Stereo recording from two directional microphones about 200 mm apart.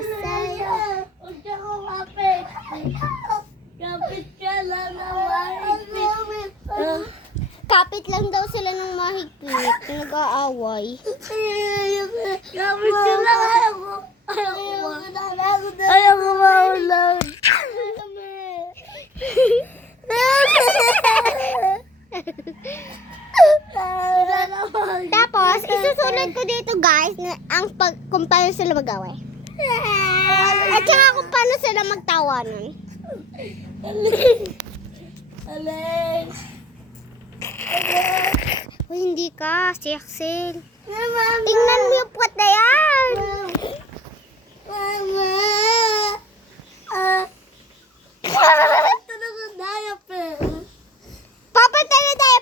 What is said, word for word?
Sa'yo. Huwag ka kumapit. Kapit ka lang na mahigpit. Kapit lang daw sila ng mahigpit. Nag-aaway. Kapit ka lang. Ayaw ko. Ayaw ko. Ayaw ko maulan. Tapos, isusunod ko dito guys na ang pag, kung paano sila mag-away. At saka kung paano sila magtawanan. Alin! Alin! Uy, hindi ka, si Axel. Tingnan mo yung puwat na yan. Mama! Ito na sa diaper. Papatay na tayo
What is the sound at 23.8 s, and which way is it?
Child singing, 15° left (ahead or behind).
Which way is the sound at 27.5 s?
10° left (ahead or behind).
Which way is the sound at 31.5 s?
25° left (ahead or behind).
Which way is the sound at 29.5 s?
20° left (ahead or behind).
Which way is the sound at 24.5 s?
20° right (ahead or behind).